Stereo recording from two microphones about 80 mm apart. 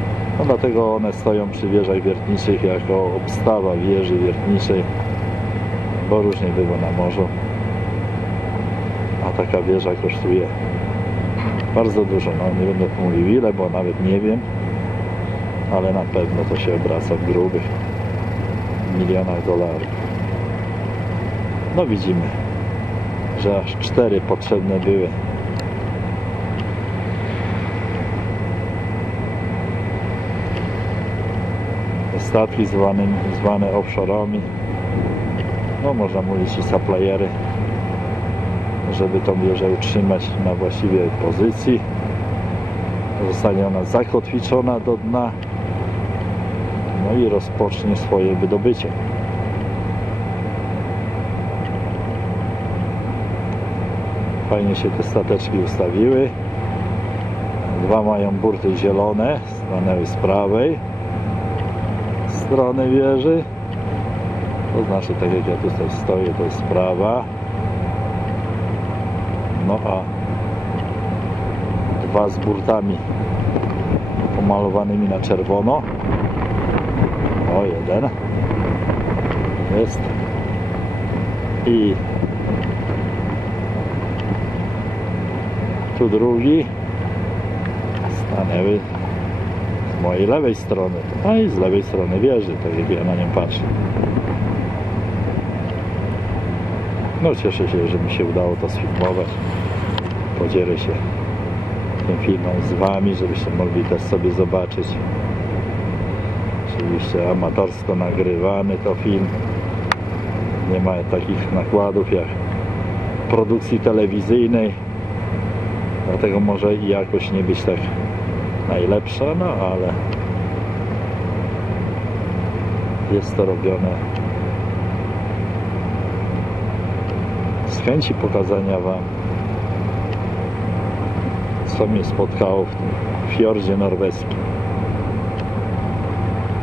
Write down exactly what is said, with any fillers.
No dlatego one stoją przy wieżach wiertniczych jako obstawa wieży wiertniczej, bo różnie bywa na morzu, a taka wieża kosztuje bardzo dużo. No nie będę tu mówił ile, bo nawet nie wiem, ale na pewno to się obraca w grubych milionach dolarów. No widzimy, że aż cztery potrzebne były. Statki zwane, zwane offshore'ami, no można mówić i suppliery, żeby tą wieżę utrzymać na właściwej pozycji. Zostanie ona zakotwiczona do dna, no i rozpocznie swoje wydobycie. Fajnie się te stateczki ustawiły. Dwa mają burty zielone, stanęły z prawej strony wieży, to znaczy tak jak ja tutaj stoję, to jest prawa, no a dwa z burtami pomalowanymi na czerwono, o jeden jest i tu drugi stanęły z mojej lewej strony, a i z lewej strony wieży, tak jak ja na nią patrzę. No cieszę się, że mi się udało to sfilmować. Podzielę się tym filmem z wami, żebyście mogli też sobie zobaczyć. Oczywiście amatorsko nagrywany to film. Nie ma takich nakładów jak produkcji telewizyjnej. Dlatego może i jakoś nie być tak najlepsza, no ale jest to robione z chęci pokazania wam, co mnie spotkało w tym fiordzie norweskim.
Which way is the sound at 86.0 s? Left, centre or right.
Left.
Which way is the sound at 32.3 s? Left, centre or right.
Centre.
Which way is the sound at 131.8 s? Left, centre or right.
Left.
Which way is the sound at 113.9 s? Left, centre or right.
Left.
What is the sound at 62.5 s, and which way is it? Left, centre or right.
Speech, left.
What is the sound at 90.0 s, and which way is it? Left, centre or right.
Speech, left.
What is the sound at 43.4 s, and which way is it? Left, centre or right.
Speech, centre.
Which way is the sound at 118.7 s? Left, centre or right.
Left.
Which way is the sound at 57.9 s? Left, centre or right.
Centre.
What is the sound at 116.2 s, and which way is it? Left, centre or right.
Speech, left.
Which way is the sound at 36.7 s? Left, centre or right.
Centre.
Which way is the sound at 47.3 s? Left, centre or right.
Centre.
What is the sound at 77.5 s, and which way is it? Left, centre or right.
Speech, left.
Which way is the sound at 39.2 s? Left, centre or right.
Left.